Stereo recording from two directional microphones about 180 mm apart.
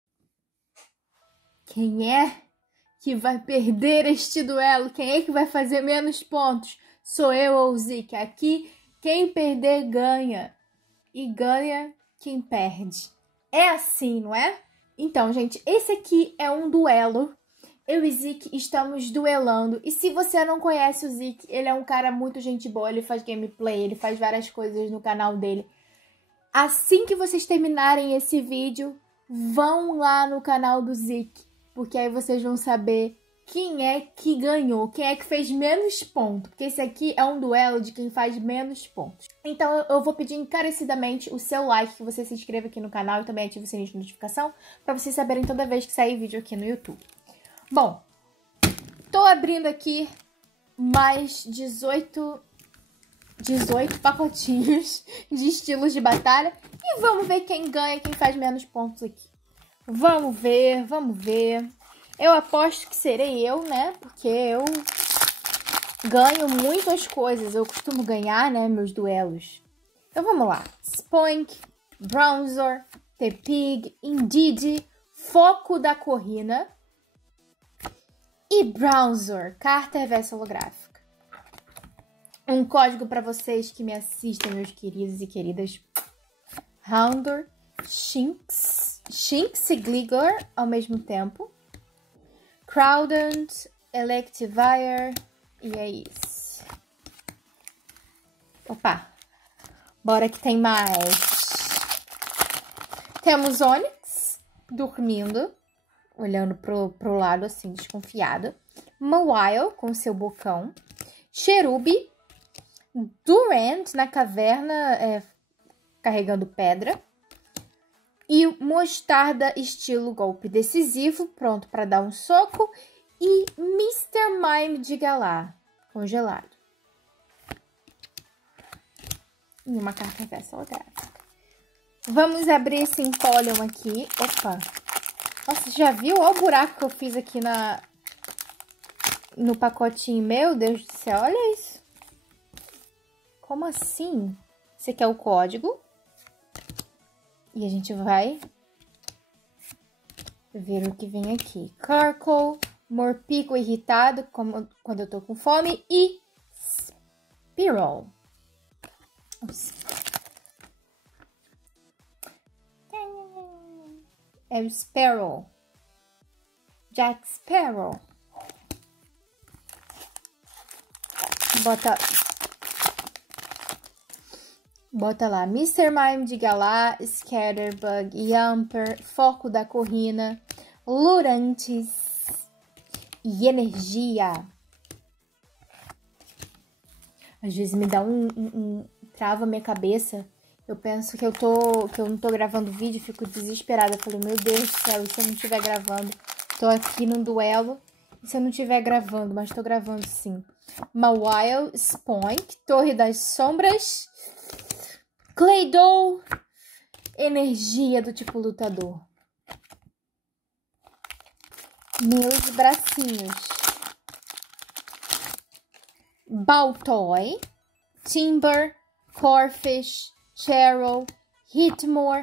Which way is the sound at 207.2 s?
25° right (ahead or behind).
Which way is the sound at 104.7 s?
15° right (ahead or behind).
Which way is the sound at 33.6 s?
15° right (ahead or behind).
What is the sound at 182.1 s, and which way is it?
Music, 20° right (ahead or behind).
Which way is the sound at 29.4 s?
20° right (ahead or behind).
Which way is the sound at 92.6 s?
20° right (ahead or behind).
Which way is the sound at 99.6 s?
10° right (ahead or behind).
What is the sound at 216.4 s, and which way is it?
Speech, 25° right (ahead or behind).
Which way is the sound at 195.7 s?
10° right (ahead or behind).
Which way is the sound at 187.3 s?
10° right (ahead or behind).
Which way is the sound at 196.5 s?
20° right (ahead or behind).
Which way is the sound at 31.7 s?
20° right (ahead or behind).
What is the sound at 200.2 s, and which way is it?
Speech, 20° right (ahead or behind).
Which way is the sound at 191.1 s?
15° right (ahead or behind).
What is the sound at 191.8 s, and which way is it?
Speech, 5° right (ahead or behind).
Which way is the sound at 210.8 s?
Centre (ahead or behind).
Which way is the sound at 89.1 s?
20° right (ahead or behind).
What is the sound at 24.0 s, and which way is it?
A woman's voice, 20° right (ahead or behind).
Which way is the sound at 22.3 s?
20° right (ahead or behind).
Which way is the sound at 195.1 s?
25° right (ahead or behind).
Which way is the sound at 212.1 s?
20° right (ahead or behind).